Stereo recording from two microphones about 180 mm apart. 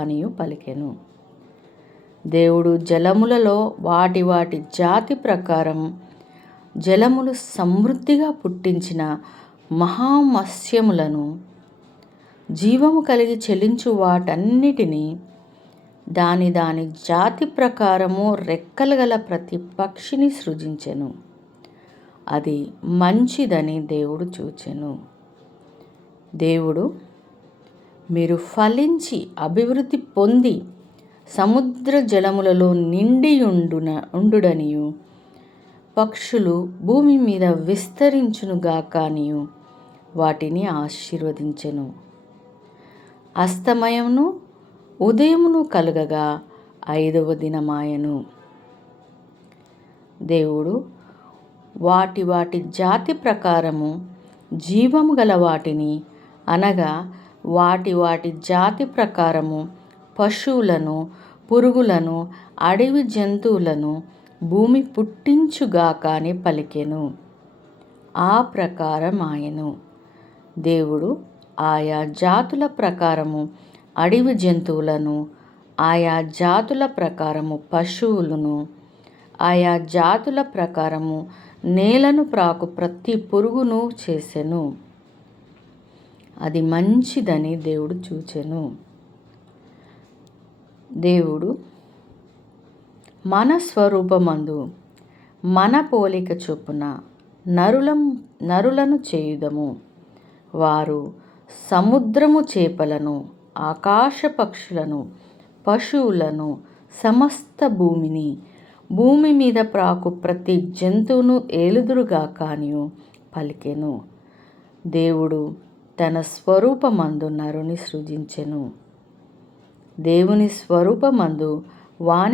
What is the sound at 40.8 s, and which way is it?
A woman's voice, centre (ahead or behind).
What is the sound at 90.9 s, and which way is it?
A woman's voice, 5° left (ahead or behind).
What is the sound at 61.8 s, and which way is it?
Speech, 5° left (ahead or behind).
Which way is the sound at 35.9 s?
Centre (ahead or behind).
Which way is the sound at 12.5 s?
Centre (ahead or behind).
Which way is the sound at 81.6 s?
5° left (ahead or behind).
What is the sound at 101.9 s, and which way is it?
Speech, 5° left (ahead or behind).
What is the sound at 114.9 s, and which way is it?
Speech, 5° left (ahead or behind).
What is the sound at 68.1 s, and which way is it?
Speech, 5° left (ahead or behind).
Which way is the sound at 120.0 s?
5° left (ahead or behind).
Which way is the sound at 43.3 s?
Centre (ahead or behind).